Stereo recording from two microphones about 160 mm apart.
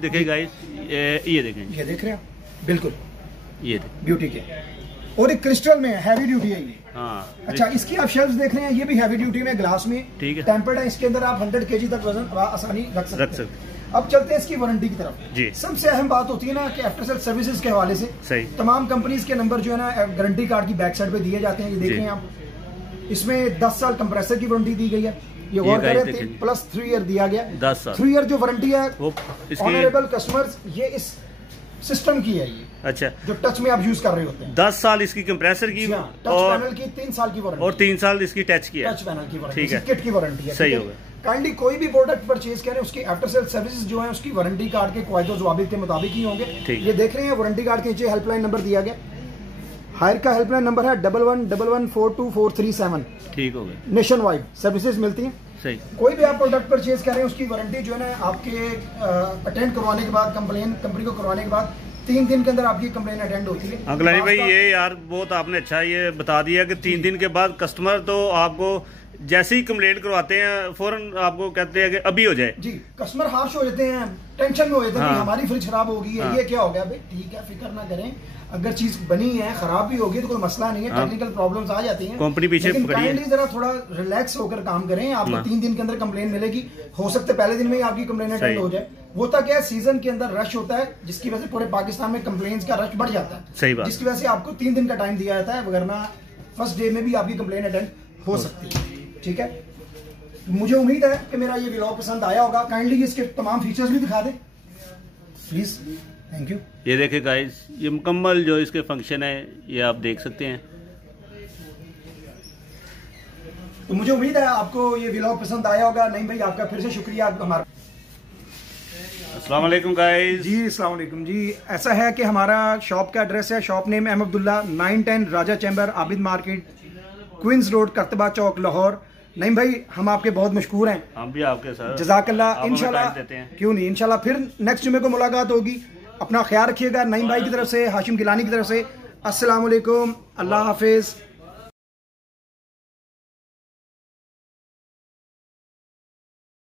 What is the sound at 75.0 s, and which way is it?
A man's voice, 10° right (ahead or behind).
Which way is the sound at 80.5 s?
10° right (ahead or behind).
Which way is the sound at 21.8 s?
15° right (ahead or behind).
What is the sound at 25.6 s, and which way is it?
Speech, 10° right (ahead or behind).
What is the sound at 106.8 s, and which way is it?
A man's voice, 10° right (ahead or behind).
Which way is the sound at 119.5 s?
Centre (ahead or behind).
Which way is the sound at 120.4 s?
15° right (ahead or behind).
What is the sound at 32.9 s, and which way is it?
Speech, 15° right (ahead or behind).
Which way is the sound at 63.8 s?
15° right (ahead or behind).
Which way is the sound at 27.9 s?
25° right (ahead or behind).